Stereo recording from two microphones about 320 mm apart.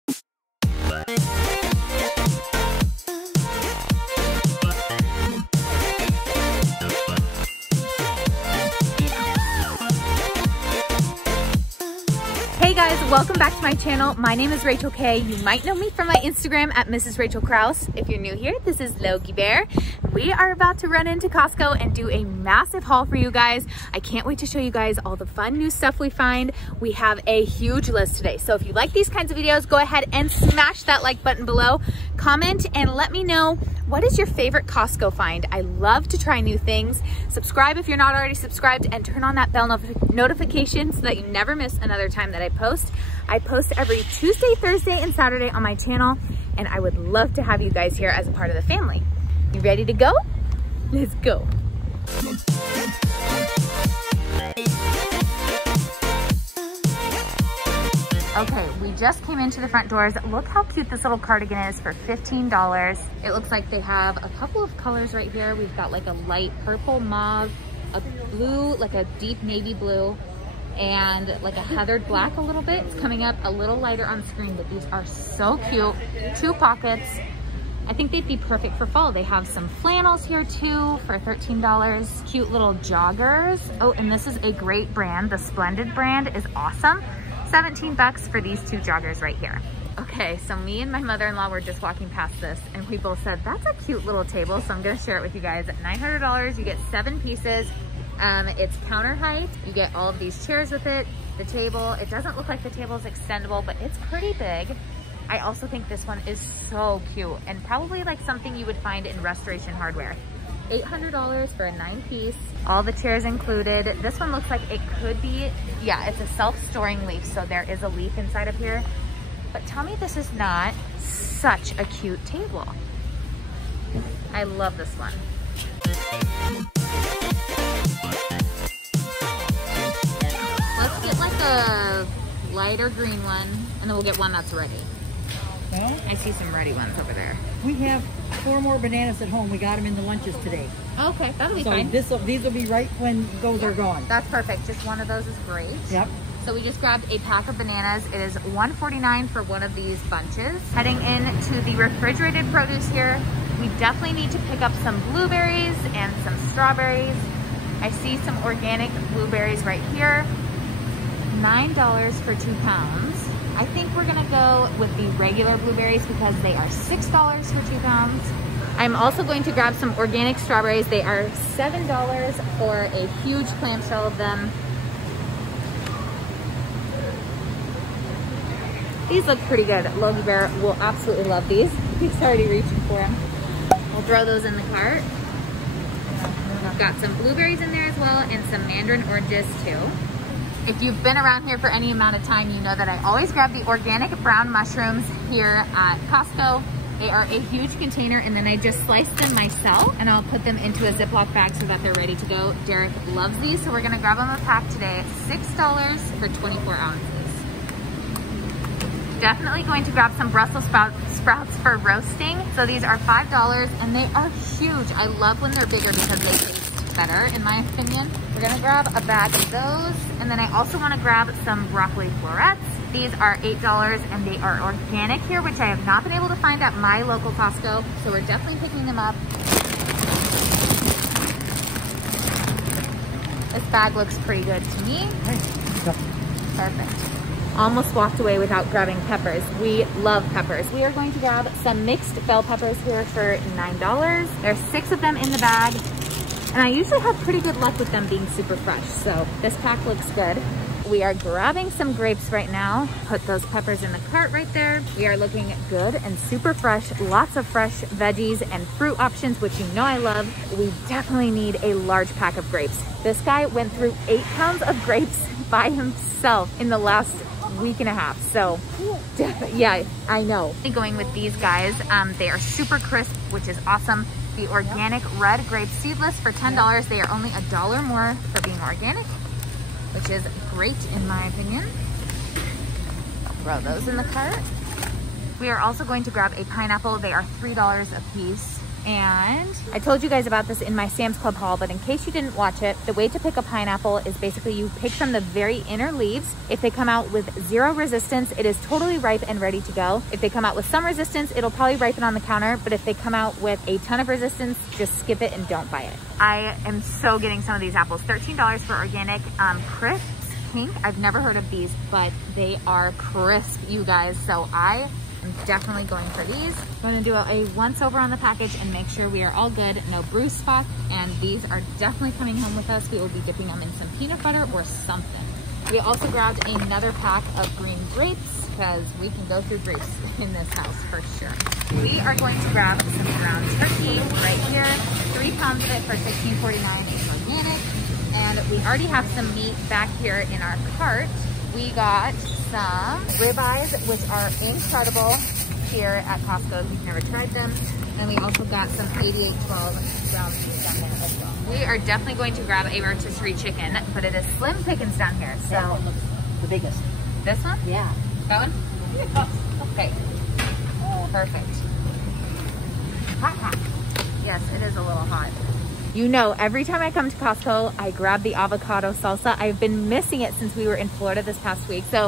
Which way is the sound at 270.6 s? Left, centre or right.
Centre.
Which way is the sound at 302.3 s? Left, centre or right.
Centre.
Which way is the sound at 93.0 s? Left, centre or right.
Centre.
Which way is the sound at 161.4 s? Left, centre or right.
Centre.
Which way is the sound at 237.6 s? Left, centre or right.
Centre.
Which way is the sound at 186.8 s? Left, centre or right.
Left.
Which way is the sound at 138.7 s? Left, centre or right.
Right.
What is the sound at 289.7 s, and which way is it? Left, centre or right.
Speech, centre.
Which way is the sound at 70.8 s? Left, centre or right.
Centre.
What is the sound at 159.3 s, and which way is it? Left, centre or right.
A woman's voice, centre.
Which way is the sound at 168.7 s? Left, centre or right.
Centre.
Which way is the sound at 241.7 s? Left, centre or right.
Centre.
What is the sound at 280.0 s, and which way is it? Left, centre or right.
Speech, centre.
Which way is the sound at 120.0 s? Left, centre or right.
Centre.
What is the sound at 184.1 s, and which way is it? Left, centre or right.
A woman's voice, left.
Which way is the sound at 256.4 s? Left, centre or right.
Centre.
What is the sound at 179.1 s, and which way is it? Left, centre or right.
A woman's voice, centre.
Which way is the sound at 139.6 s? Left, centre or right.
Right.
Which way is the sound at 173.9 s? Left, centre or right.
Centre.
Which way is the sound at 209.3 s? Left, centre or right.
Centre.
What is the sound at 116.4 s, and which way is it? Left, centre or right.
A woman's voice, centre.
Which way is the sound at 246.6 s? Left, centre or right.
Centre.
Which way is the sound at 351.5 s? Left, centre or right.
Centre.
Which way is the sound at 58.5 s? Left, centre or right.
Centre.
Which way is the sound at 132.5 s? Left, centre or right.
Centre.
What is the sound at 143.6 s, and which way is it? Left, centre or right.
A woman's voice, centre.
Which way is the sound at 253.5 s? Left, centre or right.
Left.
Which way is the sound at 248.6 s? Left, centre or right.
Centre.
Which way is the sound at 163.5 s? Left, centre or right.
Centre.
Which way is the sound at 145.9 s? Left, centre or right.
Right.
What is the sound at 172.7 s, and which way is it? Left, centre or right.
Speech, centre.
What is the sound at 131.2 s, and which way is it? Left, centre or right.
Music, centre.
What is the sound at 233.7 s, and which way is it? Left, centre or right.
Speech, centre.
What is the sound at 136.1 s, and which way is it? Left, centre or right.
Speech, right.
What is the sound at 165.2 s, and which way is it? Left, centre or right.
Speech, centre.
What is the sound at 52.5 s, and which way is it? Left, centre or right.
Music, centre.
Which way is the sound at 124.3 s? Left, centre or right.
Centre.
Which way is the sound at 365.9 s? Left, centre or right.
Centre.